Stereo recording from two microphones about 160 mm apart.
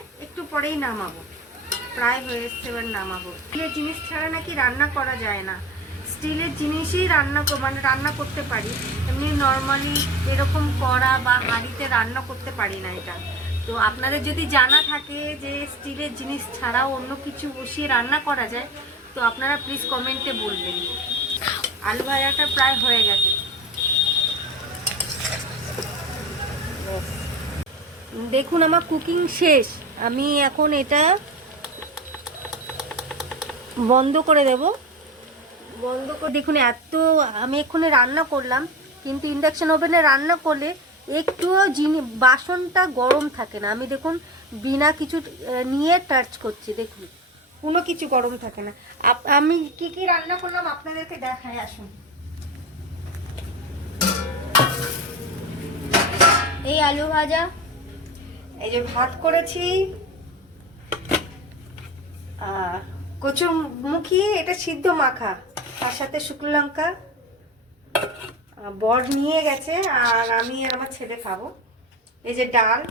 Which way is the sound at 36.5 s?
90° right.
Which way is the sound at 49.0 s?
65° right (ahead or behind).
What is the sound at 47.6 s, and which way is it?
A woman's voice, 50° right (ahead or behind).